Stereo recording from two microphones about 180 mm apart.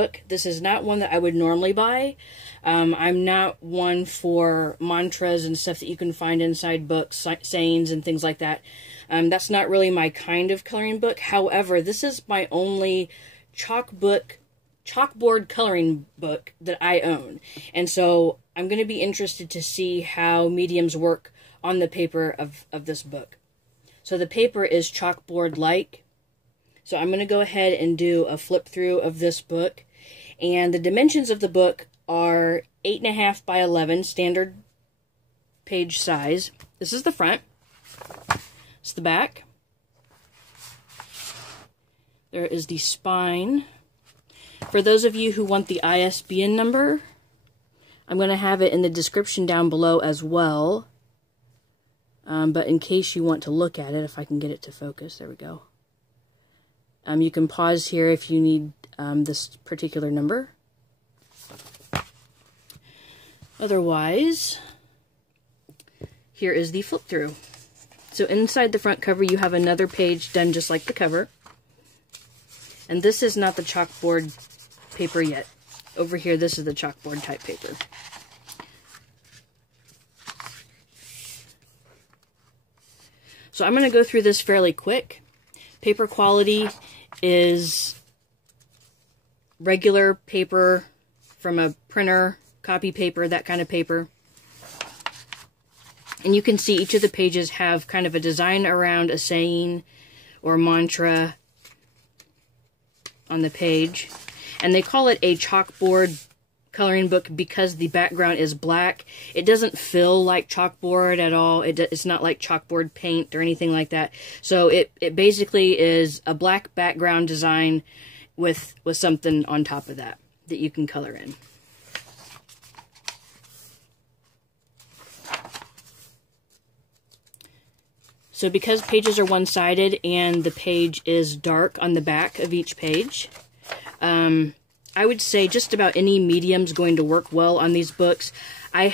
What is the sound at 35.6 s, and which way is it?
Speech, 45° left (ahead or behind).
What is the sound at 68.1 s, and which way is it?
Speech, 60° left (ahead or behind).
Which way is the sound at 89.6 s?
50° left (ahead or behind).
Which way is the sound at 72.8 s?
55° left (ahead or behind).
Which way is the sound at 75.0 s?
60° left (ahead or behind).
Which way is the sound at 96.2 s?
55° left (ahead or behind).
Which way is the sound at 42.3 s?
35° left (ahead or behind).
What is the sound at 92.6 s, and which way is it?
Speech, 50° left (ahead or behind).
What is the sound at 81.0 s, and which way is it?
Rub, centre (ahead or behind).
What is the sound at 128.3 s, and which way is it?
Speech, 40° left (ahead or behind).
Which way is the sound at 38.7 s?
35° left (ahead or behind).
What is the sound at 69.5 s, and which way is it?
Speech, 60° left (ahead or behind).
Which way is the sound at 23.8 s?
35° left (ahead or behind).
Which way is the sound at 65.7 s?
50° left (ahead or behind).